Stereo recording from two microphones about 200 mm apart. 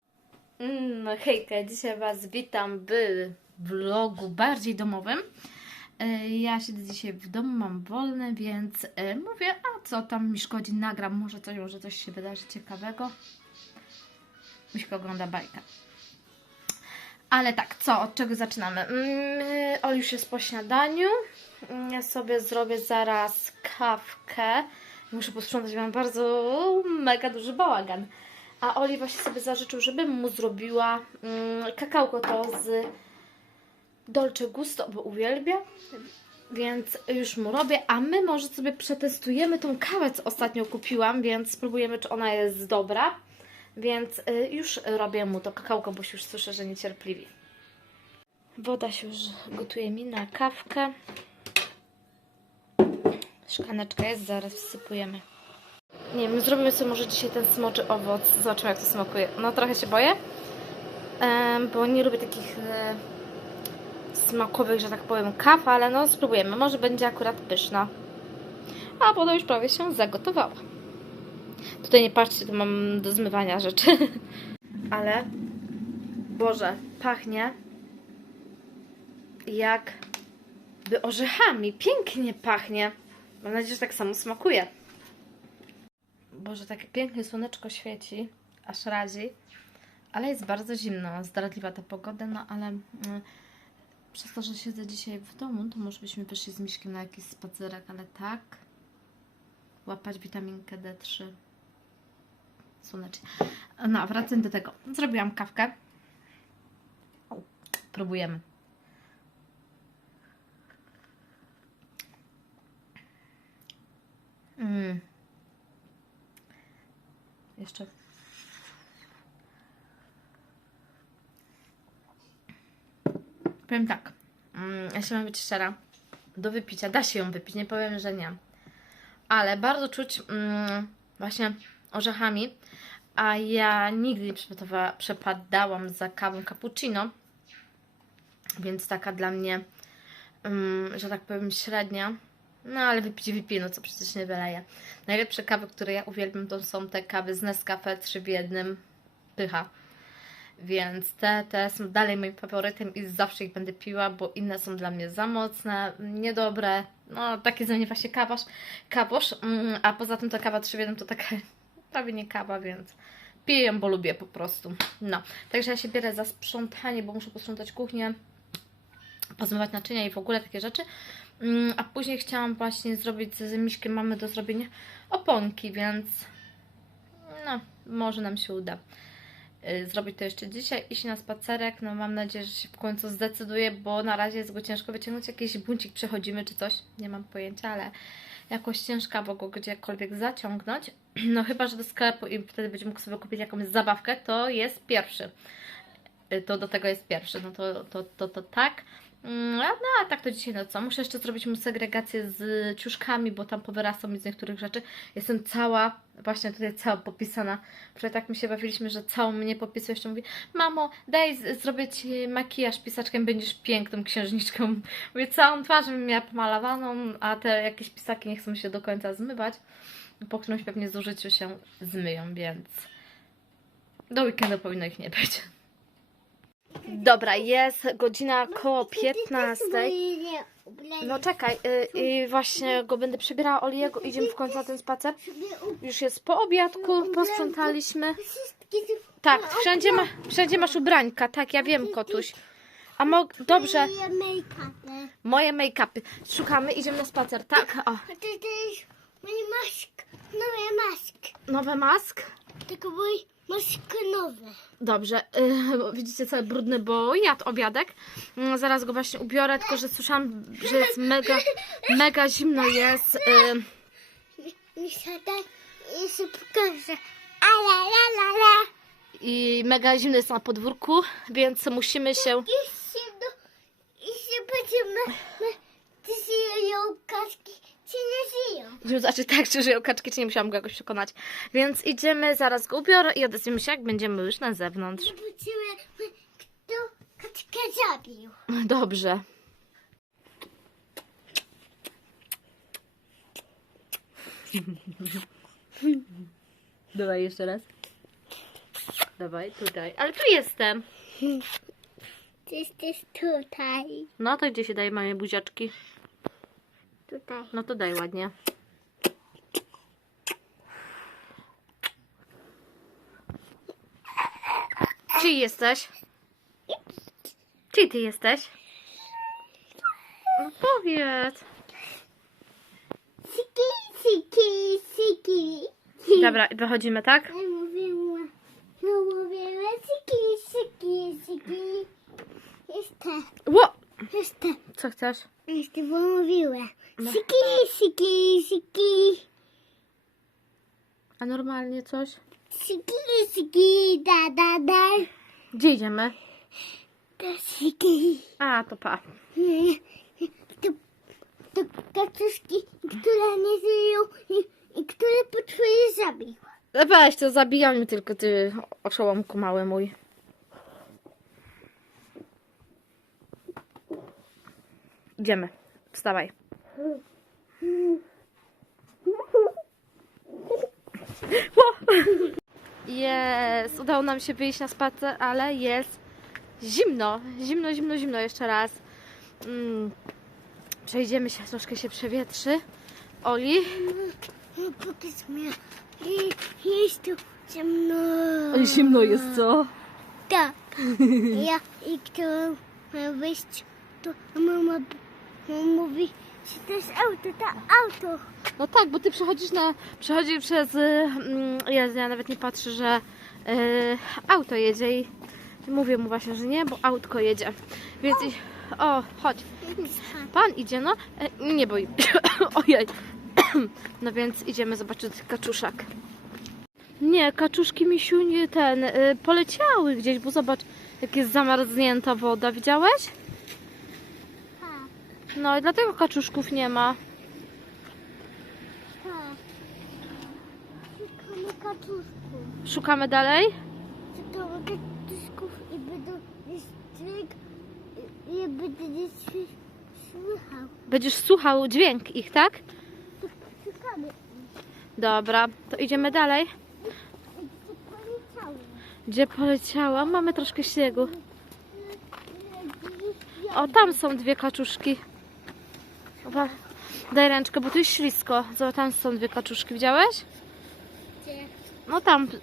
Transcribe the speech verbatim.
Mm, hejka, dzisiaj Was witam w vlogu bardziej domowym. Ja siedzę dzisiaj w domu, mam wolne, więc mówię, a co tam mi szkodzi, nagram, może coś, może coś się wydarzy ciekawego. Myśka ogląda bajkę. Ale tak, co, od czego zaczynamy? Mm, Oli już jest po śniadaniu. Ja sobie zrobię zaraz kawkę. Muszę posprzątać, mam bardzo mega duży bałagan. A Oli właśnie sobie zażyczył, żebym mu zrobiła mm, kakałko to z Dolce Gusto, bo uwielbia. Więc już mu robię, a my może sobie przetestujemy tą kawę, co ostatnio kupiłam, więc spróbujemy, czy ona jest dobra. Więc y, już robię mu to kakałko, bo już słyszę, że niecierpliwi. Woda się już gotuje mi na kawkę. Szklaneczka jest, zaraz wsypujemy. Nie wiem, zrobimy sobie może dzisiaj ten smoczy owoc. Zobaczymy, jak to smakuje. No trochę się boję, um, bo nie lubię takich e, smakowych, że tak powiem, kaw, ale no spróbujemy. Może będzie akurat pyszna. A woda już prawie się zagotowała. Tutaj nie patrzcie, tu mam do zmywania rzeczy. Ale, Boże, pachnie jakby orzechami. Pięknie pachnie. Mam nadzieję, że tak samo smakuje. Boże, takie pięknie słoneczko świeci, aż razi, ale jest bardzo zimno, zdradliwa ta pogoda, no ale y, przez to, że siedzę dzisiaj w domu, to może byśmy wyszli z Miśkiem na jakiś spacerek, ale tak, łapać witaminkę D trzy słonecznie. No, wracam do tego. Zrobiłam kawkę. Próbujemy. Mm. Jeszcze. Powiem tak, jeśli mam być szczera, do wypicia, da się ją wypić, nie powiem, że nie. Ale bardzo czuć mm, właśnie orzechami, a ja nigdy nie przepadałam za kawą cappuccino, więc taka dla mnie, mm, że tak powiem, średnia. No ale wypić wypiję, no co przecież nie wyleję. Najlepsze kawy, które ja uwielbiam, to są te kawy z Nescafe trzy w jednym. Pycha. Więc te, te są dalej moim faworytem i zawsze ich będę piła, bo inne są dla mnie za mocne, niedobre. No takie ze mnie właśnie kawasz, kawosz. A poza tym ta kawa trzy w jednym to taka prawie nie kawa, więc piję ją, bo lubię po prostu. No, także ja się bierę za sprzątanie, bo muszę posprzątać kuchnię, pozmywać naczynia i w ogóle takie rzeczy. A później chciałam właśnie zrobić z Miśkiem, mamy do zrobienia oponki, więc no, może nam się uda zrobić to jeszcze dzisiaj, iść na spacerek. No mam nadzieję, że się w końcu zdecyduje, bo na razie jest go ciężko wyciągnąć. Jakiś buncik przechodzimy czy coś, nie mam pojęcia, ale jakoś ciężka go gdziekolwiek zaciągnąć. No chyba, że do sklepu i wtedy będzie mógł sobie kupić jakąś zabawkę, to jest pierwszy. To do tego jest pierwszy, no to, to, to, to tak. No a tak to dzisiaj no co, muszę jeszcze zrobić mu segregację z ciuszkami, bo tam powyrastał mi z niektórych rzeczy. Jestem cała, właśnie tutaj cała popisana. Wczoraj tak mi się bawiliśmy, że całą mnie popisuje, jeszcze mówi: mamo, daj zrobię Ci makijaż pisaczkiem, będziesz piękną księżniczką. Mówię, całą twarz bym miała pomalowaną, a te jakieś pisaki nie chcą się do końca zmywać. Po którymś pewnie zużyciu się zmyją, więc do weekendu powinno ich nie być. Dobra, jest godzina koło piętnastej. No czekaj, i właśnie go będę przebierała, Oliego, idziemy w końcu na ten spacer. Już jest po obiadku, posprzątaliśmy. Tak, wszędzie, ma, wszędzie masz ubrańka, tak, ja wiem, kotuś. A mo dobrze. Moje make-upy. Szukamy, idziemy na spacer, tak? O. Mój mask, nowy mask. Nowy mask? Tylko mój mask nowy. Dobrze, yy, widzicie cały brudny, bo jadł obiadek. Yy, zaraz go właśnie ubiorę, tylko że słyszałam, że jest mega, mega zimno jest. Yy. Mi się tak pokaże. Ale la la la. I mega zimno jest na podwórku, więc musimy się... I się będziemy... Czy żyją kaczki, czy nie żyją? Idziemy zobaczyć, tak, czy żyją kaczki, czy nie, musiałam go jakoś przekonać. Więc idziemy, zaraz go ubiorę i odezwiemy się, jak będziemy już na zewnątrz. Zobaczymy, kto kaczkę zabił. Dobrze. Dawaj jeszcze raz. Dawaj, tutaj. Ale tu jestem. Ty jesteś tutaj. No to gdzie się daje mamie buziaczki? Tutaj. No to daj ładnie. Gdzie jesteś? Gdzie ty jesteś? No powiedz. Siki, siki, siki. Dobra, i wychodzimy, tak? Ja mówiłam, no mówiłam, siki, siki, siki. Jeszcze. Ło! Jeszcze. Co chcesz? Jeszcze, bo mówiłam. No. Siki, siki, siki. A normalnie coś? Siki, siki, da, da, da. Gdzie idziemy? Do siki. A, to pa. To, to kaczuszki, które nie żyją i, i które po twoje zabił. Weź, to zabijamy tylko, ty oszołomku mały mój. Idziemy. Wstawaj. Jest. Udało nam się wyjść na spacer, ale jest zimno. Zimno, zimno, zimno. Jeszcze raz. Mm. Przejdziemy się, troszkę się przewietrzy. Oli. No powiedz mi, jest tu zimno. Zimno jest, co? Tak. Ja i kto ma wyjść, to mama mówi, że to jest auto, to auto. No tak, bo ty przechodzisz na, przechodzisz przez, ja, ja nawet nie patrzę, że y, auto jedzie i mówię mu właśnie, że nie, bo autko jedzie. Więc, o, o chodź. Pan idzie, no, e, nie boi. Ojej. No więc idziemy zobaczyć kaczuszek. Nie, kaczuszki misiu nie ten, y, poleciały gdzieś, bo zobacz, jak jest zamarznięta woda, widziałeś? No i dlatego kaczuszków nie ma. Tak. Szukamy kaczuszków. Szukamy dalej? Szukamy kaczuszków i będę dźwięk, i będę słuchał. Będziesz słuchał dźwięk ich, tak? Szukamy. Dobra, to idziemy dalej. Gdzie poleciały? Gdzie poleciała? Mamy troszkę śniegu. O, tam są dwie kaczuszki. Daj ręczkę, bo tu jest ślisko. Zobacz, tam są dwie kaczuszki, widziałeś? Gdzie? No tam,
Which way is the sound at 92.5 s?
Centre (ahead or behind).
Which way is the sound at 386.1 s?
5° right (ahead or behind).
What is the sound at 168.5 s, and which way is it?
Finger snapping, 5° left (ahead or behind).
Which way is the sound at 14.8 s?
5° left (ahead or behind).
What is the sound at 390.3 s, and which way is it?
A child's voice, centre (ahead or behind).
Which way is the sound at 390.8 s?
15° right (ahead or behind).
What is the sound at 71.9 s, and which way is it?
A woman's voice, 5° left (ahead or behind).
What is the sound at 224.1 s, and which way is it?
A woman's voice, centre (ahead or behind).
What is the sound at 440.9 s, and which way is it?
Speech, 5° left (ahead or behind).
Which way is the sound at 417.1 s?
10° left (ahead or behind).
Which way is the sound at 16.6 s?
5° left (ahead or behind).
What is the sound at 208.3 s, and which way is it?
A woman's voice, 5° left (ahead or behind).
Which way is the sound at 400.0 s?
5° left (ahead or behind).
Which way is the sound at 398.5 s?
20° right (ahead or behind).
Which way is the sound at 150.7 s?
Centre (ahead or behind).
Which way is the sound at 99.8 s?
Centre (ahead or behind).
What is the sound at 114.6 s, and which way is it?
A woman's voice, centre (ahead or behind).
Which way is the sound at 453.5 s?
5° left (ahead or behind).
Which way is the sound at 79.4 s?
Centre (ahead or behind).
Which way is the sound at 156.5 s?
Centre (ahead or behind).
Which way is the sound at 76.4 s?
5° left (ahead or behind).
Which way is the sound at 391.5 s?
Centre (ahead or behind).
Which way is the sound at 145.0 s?
Centre (ahead or behind).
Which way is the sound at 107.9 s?
Centre (ahead or behind).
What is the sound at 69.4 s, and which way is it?
A woman's voice, 5° left (ahead or behind).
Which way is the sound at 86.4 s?
Centre (ahead or behind).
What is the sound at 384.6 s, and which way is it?
Speech, 35° left (ahead or behind).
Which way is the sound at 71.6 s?
5° left (ahead or behind).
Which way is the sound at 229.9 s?
5° right (ahead or behind).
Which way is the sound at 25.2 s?
5° left (ahead or behind).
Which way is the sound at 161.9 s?
5° left (ahead or behind).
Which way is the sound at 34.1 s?
5° left (ahead or behind).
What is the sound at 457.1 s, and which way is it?
Speech, 10° left (ahead or behind).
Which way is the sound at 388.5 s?
15° right (ahead or behind).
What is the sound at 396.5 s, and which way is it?
Speech, 10° left (ahead or behind).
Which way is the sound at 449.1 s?
10° left (ahead or behind).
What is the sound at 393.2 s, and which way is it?
Speech, centre (ahead or behind).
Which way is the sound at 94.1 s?
Centre (ahead or behind).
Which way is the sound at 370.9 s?
10° left (ahead or behind).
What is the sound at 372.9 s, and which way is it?
A woman's voice, centre (ahead or behind).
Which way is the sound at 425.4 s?
10° left (ahead or behind).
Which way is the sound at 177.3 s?
5° left (ahead or behind).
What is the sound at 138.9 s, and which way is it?
A woman's voice, 5° left (ahead or behind).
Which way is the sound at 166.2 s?
15° left (ahead or behind).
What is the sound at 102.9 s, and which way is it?
A woman's voice, 5° right (ahead or behind).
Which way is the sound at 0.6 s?
5° left (ahead or behind).